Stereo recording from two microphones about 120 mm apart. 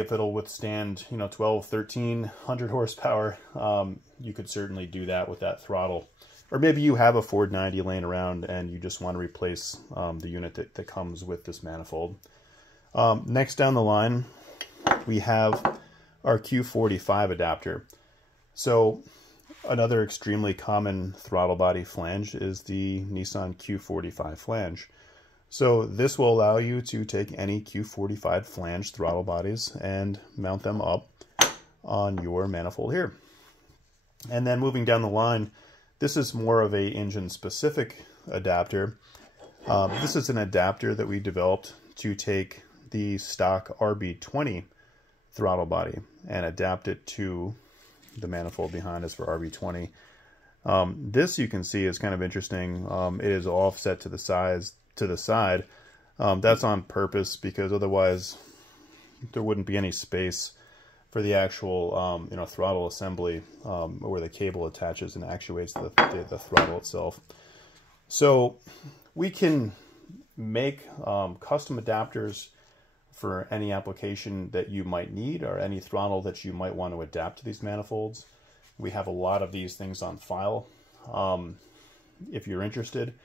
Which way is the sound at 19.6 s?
40° left (ahead or behind).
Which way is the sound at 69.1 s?
25° left (ahead or behind).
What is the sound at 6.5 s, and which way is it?
Speech, 25° left (ahead or behind).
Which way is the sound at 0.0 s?
25° left (ahead or behind).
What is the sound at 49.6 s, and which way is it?
Speech, 25° left (ahead or behind).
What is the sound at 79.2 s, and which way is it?
Speech, 45° left (ahead or behind).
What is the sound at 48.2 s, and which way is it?
Speech, 15° left (ahead or behind).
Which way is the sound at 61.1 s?
45° left (ahead or behind).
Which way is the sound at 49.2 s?
10° left (ahead or behind).